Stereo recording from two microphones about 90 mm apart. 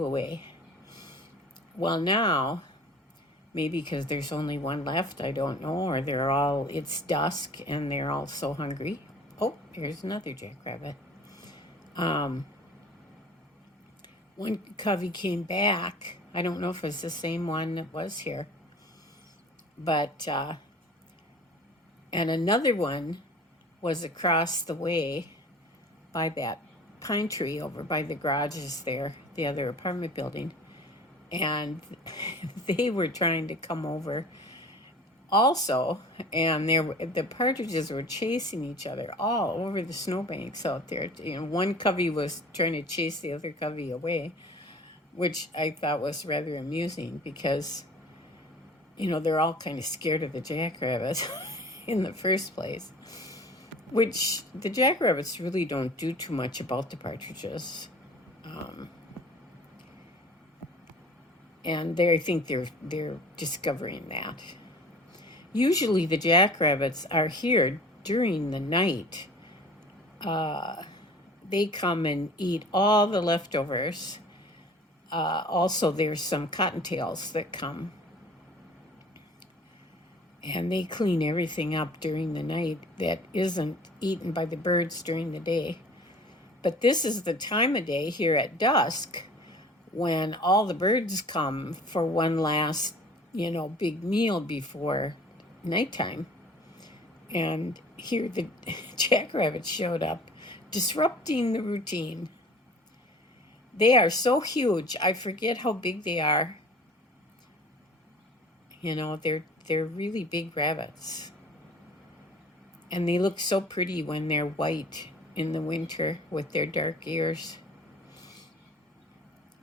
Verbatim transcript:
away. Well, now, maybe because there's only one left, I don't know, or they're all, it's dusk and they're all so hungry. Oh, here's another jackrabbit. Um, one covey came back. I don't know if it's the same one that was here. But, uh, and another one was across the way by that pine tree over by the garages there, the other apartment building. And they were trying to come over also, and there the partridges were chasing each other all over the snowbanks out there. You know, one covey was trying to chase the other covey away, which I thought was rather amusing because, you know, they're all kind of scared of the jackrabbits in the first place, which the jackrabbits really don't do too much about the partridges. Um, and they, I think they're they're discovering that. Usually the jackrabbits are here during the night. Uh, they come and eat all the leftovers. Uh, also, there's some cottontails that come. And they clean everything up during the night that isn't eaten by the birds during the day. But this is the time of day here at dusk when all the birds come for one last, you know, big meal before nighttime. And here the jackrabbits showed up, disrupting the routine. They are so huge. I forget how big they are. You know, they're they're really big rabbits. And they look so pretty when they're white in the winter with their dark ears.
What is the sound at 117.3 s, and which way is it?
Speech, 45° left (ahead or behind).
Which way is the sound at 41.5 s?
50° left (ahead or behind).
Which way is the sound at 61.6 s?
60° left (ahead or behind).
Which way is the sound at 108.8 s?
55° left (ahead or behind).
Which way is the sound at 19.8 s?
55° left (ahead or behind).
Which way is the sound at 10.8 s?
45° left (ahead or behind).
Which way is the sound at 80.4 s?
55° left (ahead or behind).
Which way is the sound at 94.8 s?
65° left (ahead or behind).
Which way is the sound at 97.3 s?
55° left (ahead or behind).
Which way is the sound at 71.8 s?
60° left (ahead or behind).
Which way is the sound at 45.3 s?
50° left (ahead or behind).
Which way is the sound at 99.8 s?
65° left (ahead or behind).